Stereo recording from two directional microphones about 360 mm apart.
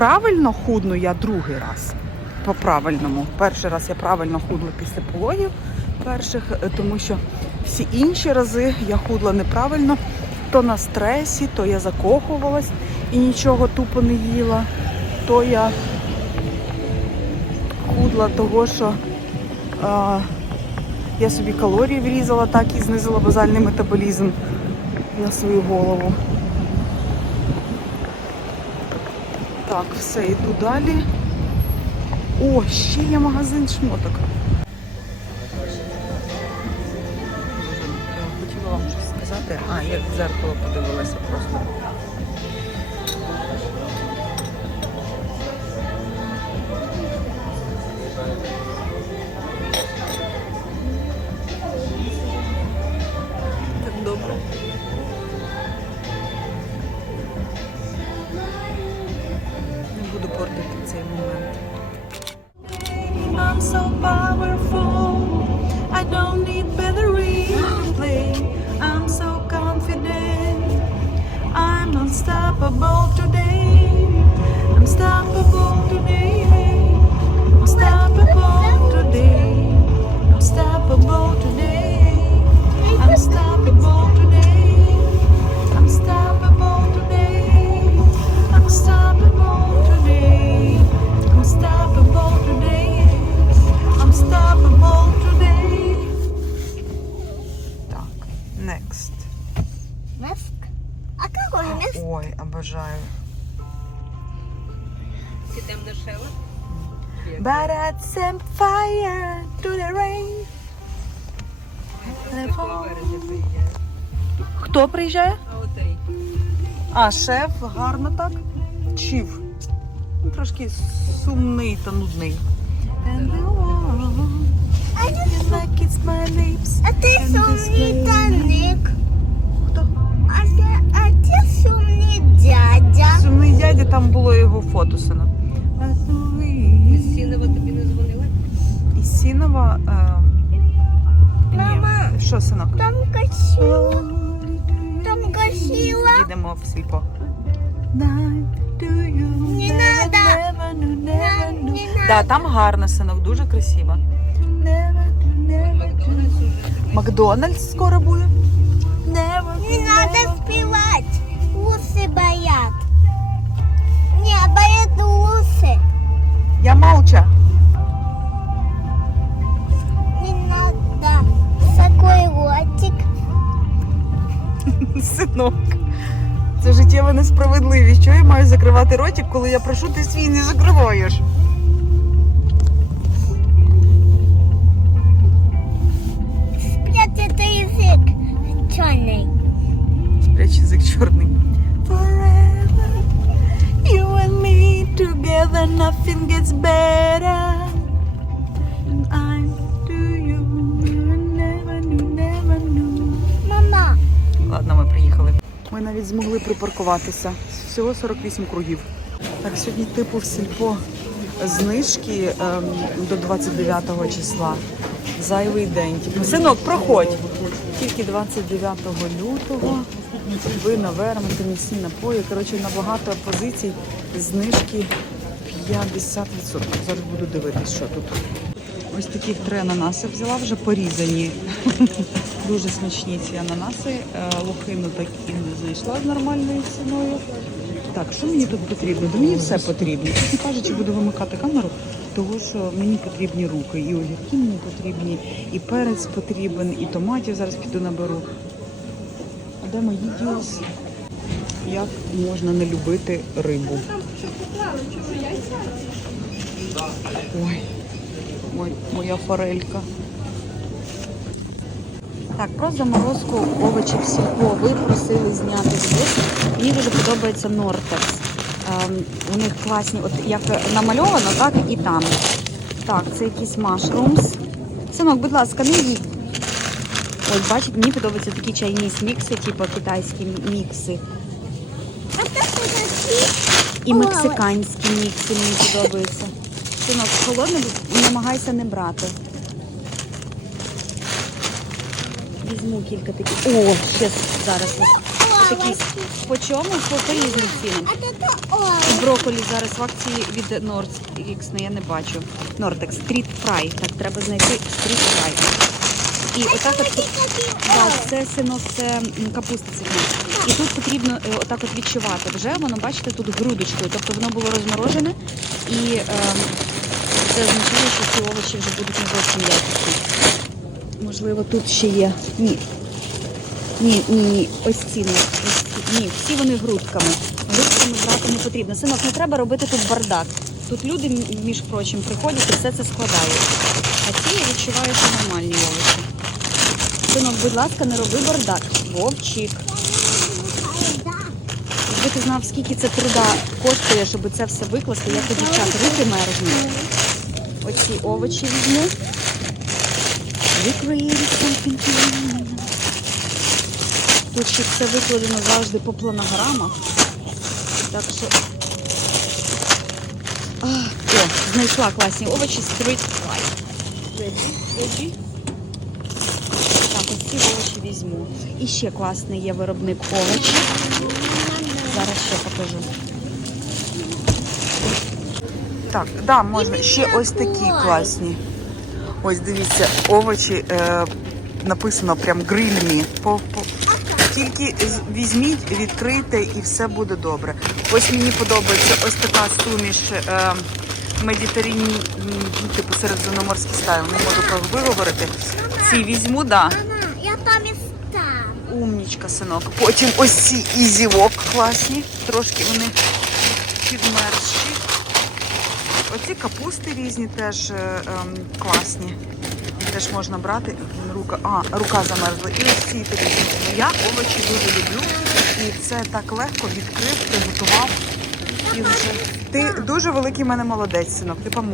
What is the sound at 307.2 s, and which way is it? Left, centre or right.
Speech, centre.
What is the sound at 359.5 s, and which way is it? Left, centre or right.
Crushing, centre.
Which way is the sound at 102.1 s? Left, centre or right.
Centre.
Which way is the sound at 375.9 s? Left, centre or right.
Centre.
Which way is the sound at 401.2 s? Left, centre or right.
Centre.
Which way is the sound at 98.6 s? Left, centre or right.
Centre.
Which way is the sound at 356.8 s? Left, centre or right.
Centre.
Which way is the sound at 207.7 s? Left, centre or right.
Centre.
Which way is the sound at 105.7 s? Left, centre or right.
Right.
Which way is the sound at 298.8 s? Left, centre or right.
Centre.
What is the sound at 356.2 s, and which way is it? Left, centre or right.
Speech, centre.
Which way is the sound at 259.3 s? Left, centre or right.
Centre.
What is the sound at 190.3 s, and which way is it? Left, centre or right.
Vehicle, centre.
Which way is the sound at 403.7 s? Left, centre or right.
Right.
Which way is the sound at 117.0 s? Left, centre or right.
Centre.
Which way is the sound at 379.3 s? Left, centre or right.
Centre.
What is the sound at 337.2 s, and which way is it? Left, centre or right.
Speech, centre.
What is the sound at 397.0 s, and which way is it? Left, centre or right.
Children playing, left.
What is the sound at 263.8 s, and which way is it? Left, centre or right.
Speech, centre.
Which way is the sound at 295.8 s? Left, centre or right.
Centre.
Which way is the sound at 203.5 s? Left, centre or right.
Right.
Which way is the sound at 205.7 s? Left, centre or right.
Centre.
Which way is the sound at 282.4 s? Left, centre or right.
Centre.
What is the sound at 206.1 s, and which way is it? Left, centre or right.
Speech, right.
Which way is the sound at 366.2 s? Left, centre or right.
Centre.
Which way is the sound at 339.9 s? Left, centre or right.
Centre.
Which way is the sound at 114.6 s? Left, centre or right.
Centre.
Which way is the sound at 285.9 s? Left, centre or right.
Centre.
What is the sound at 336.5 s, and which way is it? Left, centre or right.
Crumpling, centre.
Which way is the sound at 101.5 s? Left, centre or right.
Right.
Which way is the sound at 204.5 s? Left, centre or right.
Centre.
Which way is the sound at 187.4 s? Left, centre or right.
Right.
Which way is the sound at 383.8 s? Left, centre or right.
Centre.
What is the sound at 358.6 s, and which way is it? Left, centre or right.
Crushing, centre.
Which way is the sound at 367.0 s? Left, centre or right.
Centre.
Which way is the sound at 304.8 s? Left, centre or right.
Centre.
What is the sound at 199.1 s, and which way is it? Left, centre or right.
Music, centre.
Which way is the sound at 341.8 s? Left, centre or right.
Centre.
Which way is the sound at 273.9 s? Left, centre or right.
Centre.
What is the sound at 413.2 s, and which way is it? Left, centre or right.
Speech, right.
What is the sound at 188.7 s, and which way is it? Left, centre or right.
Music, right.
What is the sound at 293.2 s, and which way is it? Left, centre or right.
Speech, centre.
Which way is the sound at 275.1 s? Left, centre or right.
Centre.